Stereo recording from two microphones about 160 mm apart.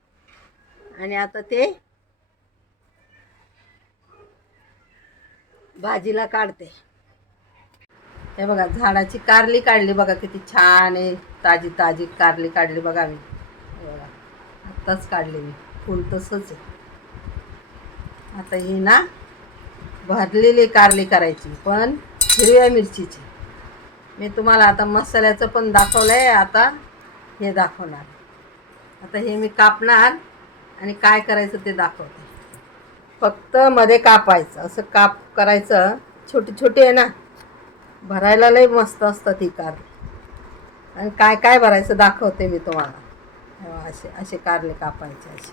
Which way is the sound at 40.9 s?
45° left (ahead or behind).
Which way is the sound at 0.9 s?
90° left.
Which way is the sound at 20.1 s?
65° left (ahead or behind).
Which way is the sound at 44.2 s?
50° left (ahead or behind).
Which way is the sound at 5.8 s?
90° left.